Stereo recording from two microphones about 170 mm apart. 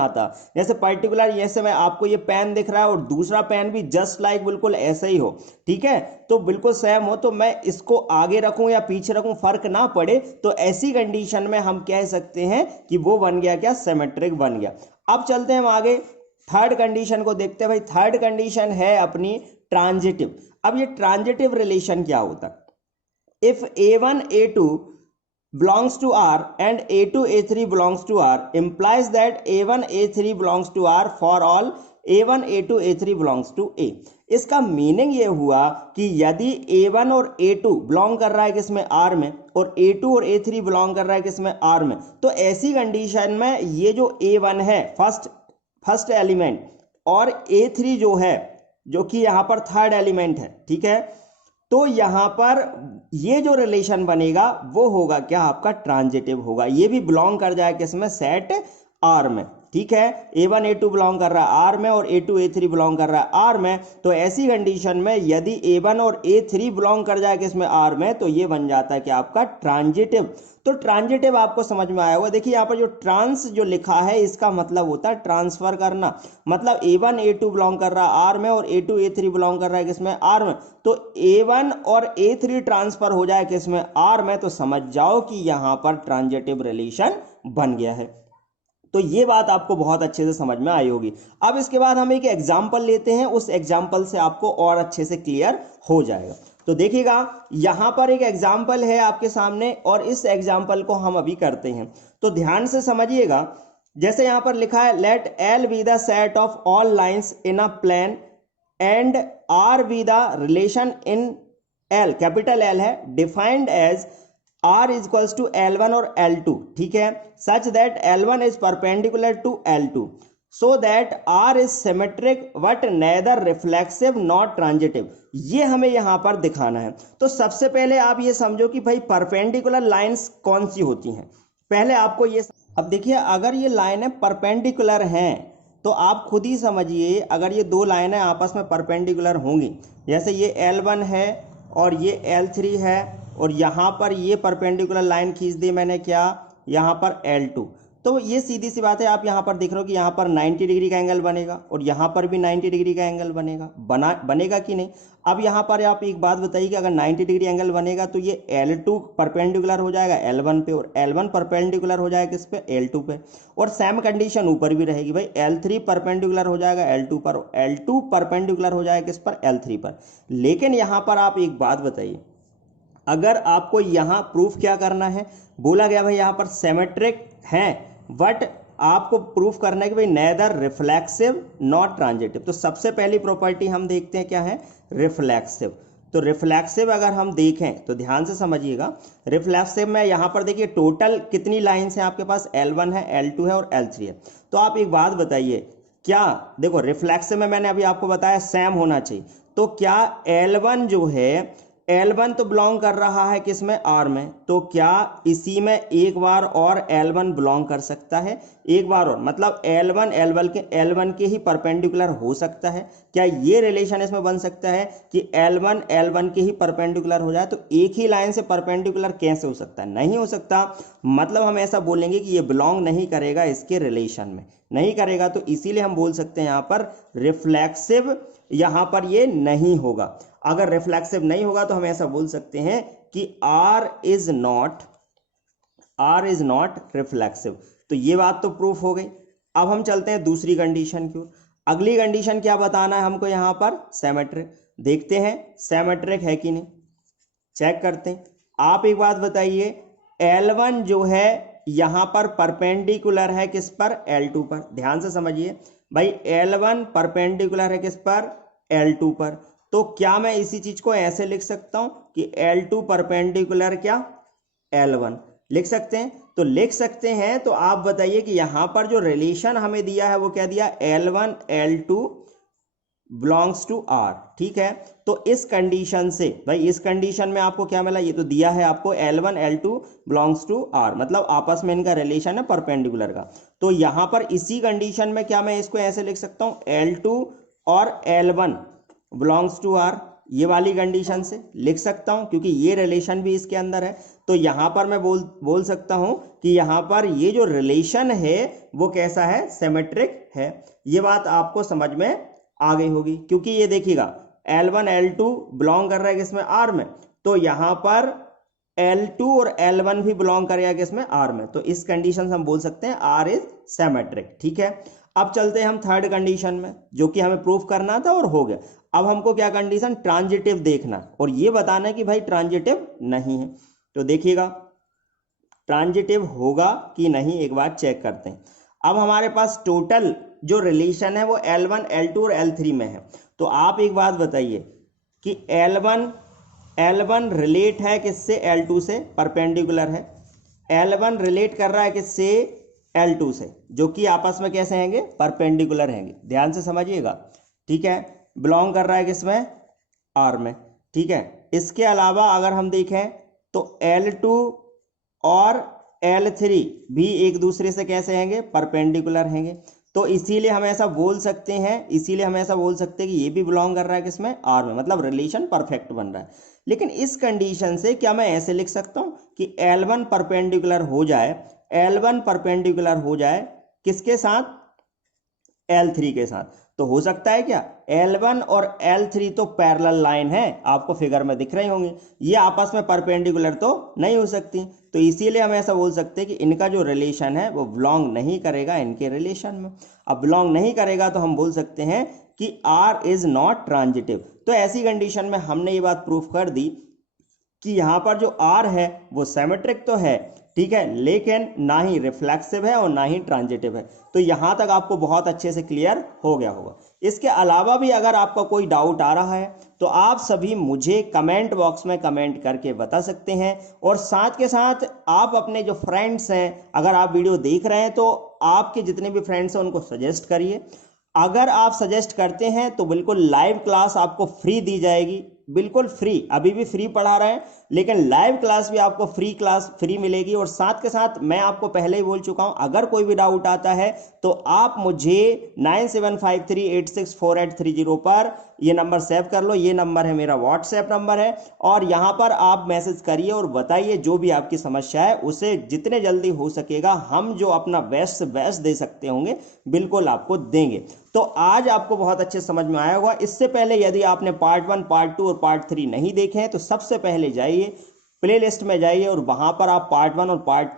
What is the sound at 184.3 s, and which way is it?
A man's voice, 55° right (ahead or behind).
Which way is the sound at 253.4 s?
50° right (ahead or behind).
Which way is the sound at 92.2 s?
45° right (ahead or behind).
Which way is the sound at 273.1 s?
55° right (ahead or behind).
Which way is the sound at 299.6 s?
60° right (ahead or behind).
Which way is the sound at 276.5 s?
50° right (ahead or behind).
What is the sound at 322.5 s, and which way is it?
Speech, 50° right (ahead or behind).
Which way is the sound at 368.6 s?
50° right (ahead or behind).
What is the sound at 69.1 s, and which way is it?
Speech, 45° right (ahead or behind).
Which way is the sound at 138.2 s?
55° right (ahead or behind).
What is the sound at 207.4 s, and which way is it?
Speech, 50° right (ahead or behind).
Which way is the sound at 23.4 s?
45° right (ahead or behind).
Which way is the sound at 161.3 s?
45° right (ahead or behind).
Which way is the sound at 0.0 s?
45° right (ahead or behind).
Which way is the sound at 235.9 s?
55° right (ahead or behind).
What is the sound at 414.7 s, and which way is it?
Speech, 45° right (ahead or behind).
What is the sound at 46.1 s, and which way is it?
Speech, 45° right (ahead or behind).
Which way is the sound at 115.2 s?
45° right (ahead or behind).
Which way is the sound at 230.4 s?
60° right (ahead or behind).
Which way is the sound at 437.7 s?
40° right (ahead or behind).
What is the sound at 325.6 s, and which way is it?
Speech, 45° right (ahead or behind).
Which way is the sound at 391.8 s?
50° right (ahead or behind).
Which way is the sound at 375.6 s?
50° right (ahead or behind).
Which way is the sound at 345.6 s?
50° right (ahead or behind).